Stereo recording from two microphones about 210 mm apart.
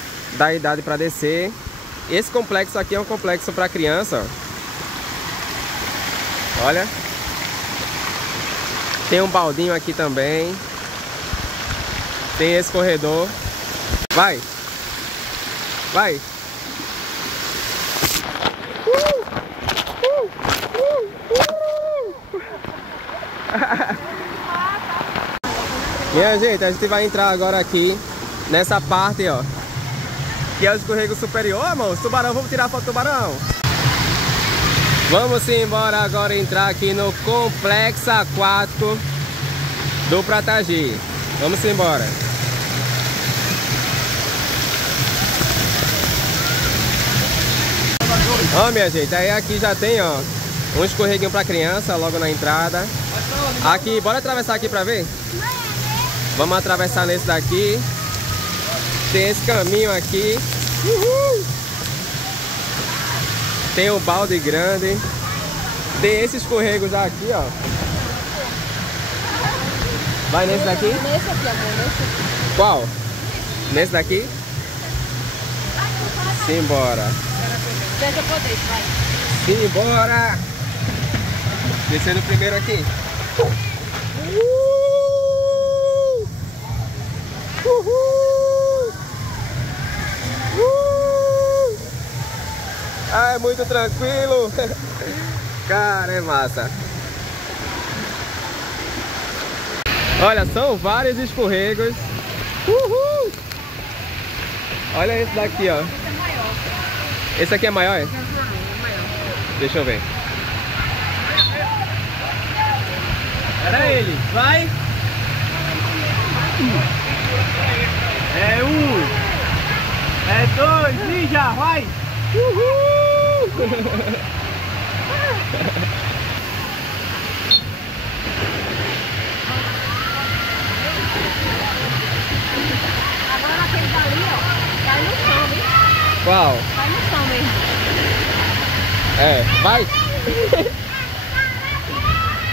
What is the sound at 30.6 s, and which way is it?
Speech, 10° right (ahead or behind).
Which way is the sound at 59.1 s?
5° right (ahead or behind).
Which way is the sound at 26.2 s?
15° right (ahead or behind).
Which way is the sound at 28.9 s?
5° right (ahead or behind).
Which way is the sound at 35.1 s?
20° right (ahead or behind).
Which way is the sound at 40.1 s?
20° right (ahead or behind).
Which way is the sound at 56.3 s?
Centre (ahead or behind).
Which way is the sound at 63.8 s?
5° right (ahead or behind).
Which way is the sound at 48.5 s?
5° right (ahead or behind).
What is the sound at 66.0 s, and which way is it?
Speech, 5° right (ahead or behind).